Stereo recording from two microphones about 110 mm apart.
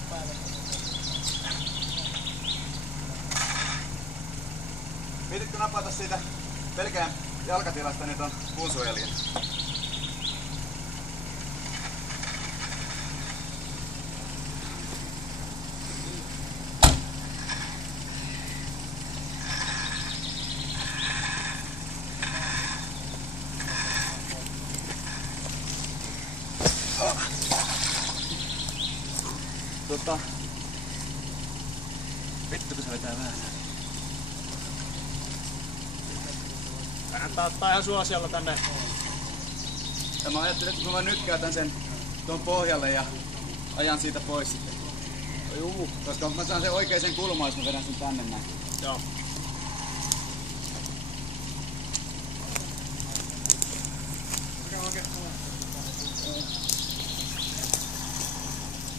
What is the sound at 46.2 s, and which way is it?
Speech, 40° left (ahead or behind).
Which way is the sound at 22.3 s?
20° right (ahead or behind).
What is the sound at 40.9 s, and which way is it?
Speech, 35° left (ahead or behind).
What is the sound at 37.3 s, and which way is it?
Speech, 40° left (ahead or behind).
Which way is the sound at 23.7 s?
20° right (ahead or behind).